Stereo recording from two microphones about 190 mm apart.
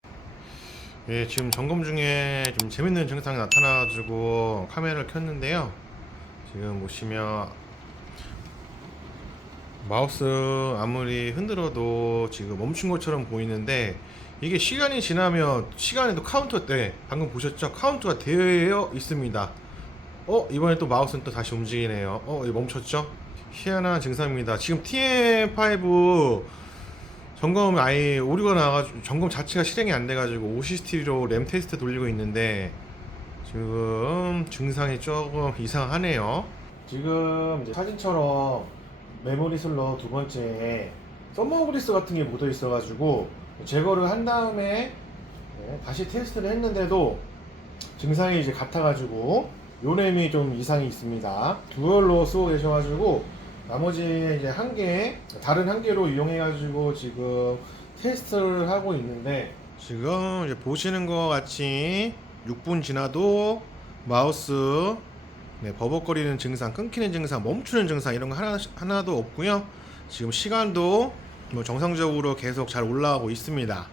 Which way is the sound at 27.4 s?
5° left (ahead or behind).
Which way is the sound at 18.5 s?
5° left (ahead or behind).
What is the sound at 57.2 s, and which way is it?
A woman's voice, 25° left (ahead or behind).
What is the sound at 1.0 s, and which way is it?
Speech, centre (ahead or behind).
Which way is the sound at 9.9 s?
5° left (ahead or behind).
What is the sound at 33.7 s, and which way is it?
A man's voice, 5° left (ahead or behind).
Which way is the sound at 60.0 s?
Centre (ahead or behind).